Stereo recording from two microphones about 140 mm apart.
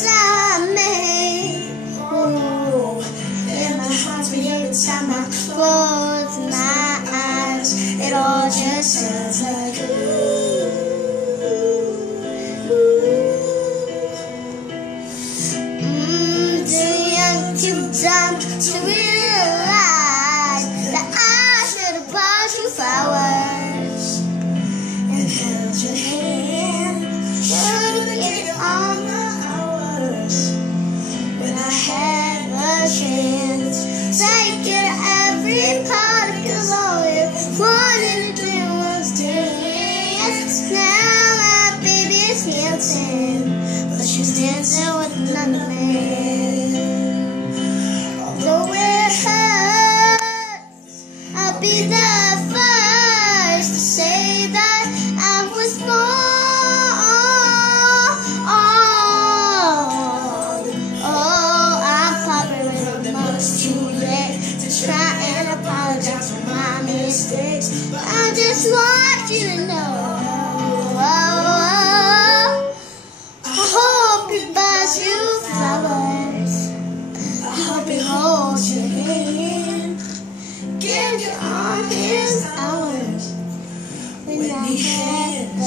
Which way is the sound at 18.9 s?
15° right (ahead or behind).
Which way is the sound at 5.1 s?
15° right (ahead or behind).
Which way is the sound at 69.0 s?
15° right (ahead or behind).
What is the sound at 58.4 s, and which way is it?
Music, 15° right (ahead or behind).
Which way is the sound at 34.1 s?
15° right (ahead or behind).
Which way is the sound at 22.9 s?
15° right (ahead or behind).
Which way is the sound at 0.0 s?
15° right (ahead or behind).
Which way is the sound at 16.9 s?
15° right (ahead or behind).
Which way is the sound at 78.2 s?
10° right (ahead or behind).